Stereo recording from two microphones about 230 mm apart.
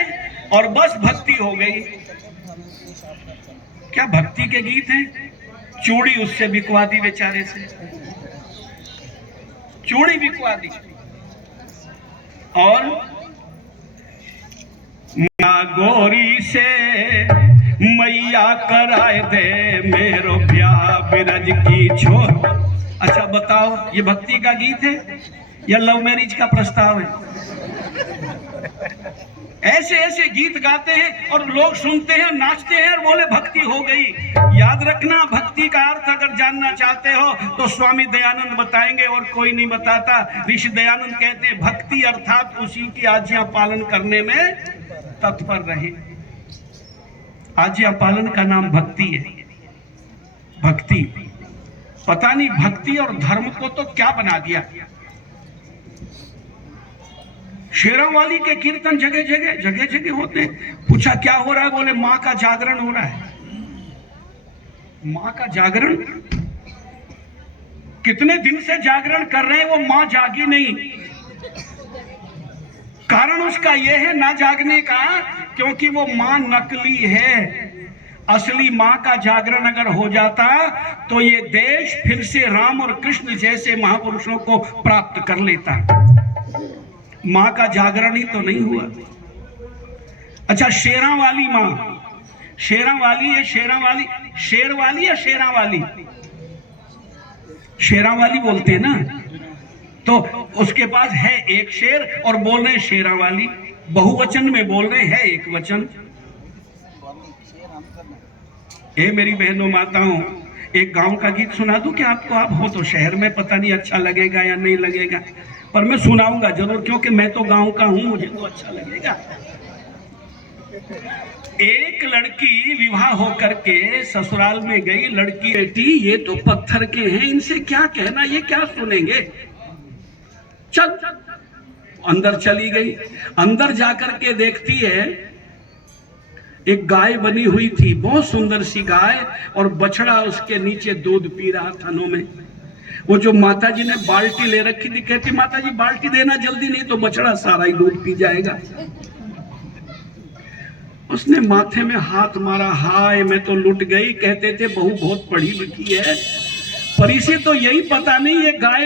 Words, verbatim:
और बस भक्ति हो गई। क्या भक्ति के गीत हैं? चूड़ी उससे बिकवा दी बेचारे से, चूड़ी बिकवा दी। और गोरी से मैया कराए दे मेरो ब्याह बिरज की छोर। अच्छा बताओ, ये भक्ति का गीत है या लव मैरिज का प्रस्ताव है? ऐसे ऐसे गीत गाते हैं और लोग सुनते हैं, नाचते हैं और बोले भक्ति हो गई। याद रखना, भक्ति का अर्थ अगर जानना चाहते हो तो स्वामी दयानंद बताएंगे और कोई नहीं बताता। ऋषि दयानंद कहते हैं भक्ति अर्थात उसी की आज्ञा पालन करने में तत्पर रहे। आज्ञा पालन का नाम भक्ति है। भक्ति, पता नहीं भक्ति और धर्म को तो क्या बना दिया। शेरावाली के कीर्तन जगह जगह जगह जगह होते हैं। पूछा क्या हो रहा है? बोले माँ का जागरण हो रहा है। माँ का जागरण? कितने दिन से जागरण कर रहे हैं, वो माँ जागी नहीं। कारण उसका यह है ना जागने का, क्योंकि वो माँ नकली है। असली माँ का जागरण अगर हो जाता तो ये देश फिर से राम और कृष्ण जैसे महापुरुषों को प्राप्त कर लेता। माँ का जागरण ही तो नहीं हुआ। अच्छा, शेरा वाली माँ, शेरा वाली है, शेरा वाली, शेर वाली या शेरा वाली? शेरा वाली बोलते हैं ना, तो उसके पास है एक शेर और बोल रहे शेरा वाली। बहुवचन में बोल रहे हैं एक वचन। ए मेरी बहनों माताओं, एक गांव का गीत सुना दूं क्या आपको? आप हो तो शहर में, पता नहीं अच्छा लगेगा या नहीं लगेगा, पर मैं सुनाऊंगा जरूर, क्योंकि मैं तो गांव का हूं, मुझे तो अच्छा लगेगा। एक लड़की विवाह होकर के ससुराल में गई। लड़की बेटी ये तो पत्थर के हैं, इनसे क्या कहना, ये क्या सुनेंगे, चल अंदर चली गई। अंदर जाकर के देखती है एक गाय बनी हुई थी, बहुत सुंदर सी गाय, और बछड़ा उसके नीचे दूध पी रहा थनों में। वो जो माताजी ने बाल्टी ले रखी थी, कहती माताजी बाल्टी देना जल्दी, नहीं तो बछड़ा सारा ही दूध पी जाएगा। उसने माथे में हाथ मारा, हाय मैं तो लुट गई। कहते थे बहू बहुत पढ़ी लिखी है, पर इसे तो यही पता नहीं ये गाय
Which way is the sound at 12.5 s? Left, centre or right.
Right.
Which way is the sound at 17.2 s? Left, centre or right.
Right.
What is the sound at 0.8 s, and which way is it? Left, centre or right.
A man's voice, right.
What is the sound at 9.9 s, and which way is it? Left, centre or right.
A man's voice, right.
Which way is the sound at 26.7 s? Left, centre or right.
Right.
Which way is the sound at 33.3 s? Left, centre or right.
Right.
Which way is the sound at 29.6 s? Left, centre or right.
Right.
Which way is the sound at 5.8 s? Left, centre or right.
Right.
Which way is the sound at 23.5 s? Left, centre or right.
Right.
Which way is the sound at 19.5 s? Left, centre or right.
Right.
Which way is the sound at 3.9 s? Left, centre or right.
Right.